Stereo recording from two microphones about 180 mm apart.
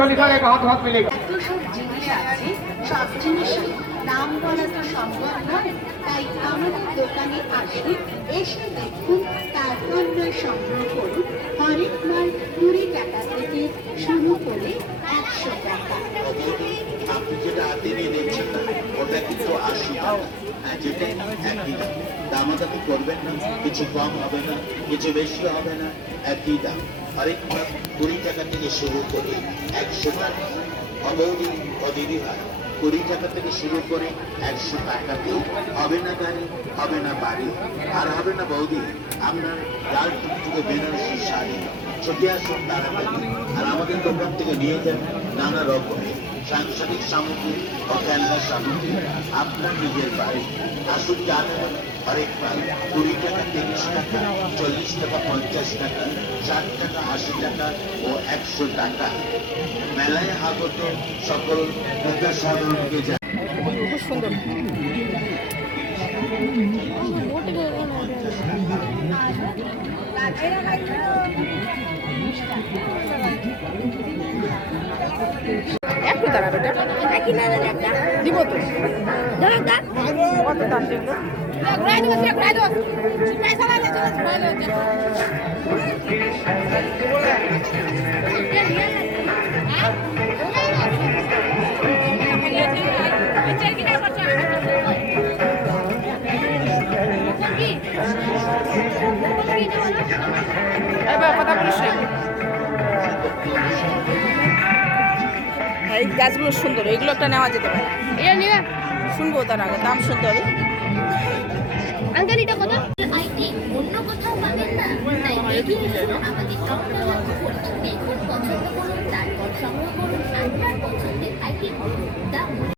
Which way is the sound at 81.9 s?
40° right (ahead or behind).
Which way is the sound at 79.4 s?
45° left (ahead or behind).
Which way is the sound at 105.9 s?
15° right (ahead or behind).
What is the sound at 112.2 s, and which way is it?
Speech, 40° left (ahead or behind).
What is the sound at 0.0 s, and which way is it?
A man's voice, 15° right (ahead or behind).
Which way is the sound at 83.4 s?
80° right.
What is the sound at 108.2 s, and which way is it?
Speech, 55° left (ahead or behind).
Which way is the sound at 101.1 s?
Centre (ahead or behind).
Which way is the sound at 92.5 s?
10° right (ahead or behind).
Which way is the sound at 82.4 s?
65° right (ahead or behind).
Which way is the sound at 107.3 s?
15° right (ahead or behind).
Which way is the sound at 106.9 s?
Centre (ahead or behind).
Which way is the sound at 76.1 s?
Centre (ahead or behind).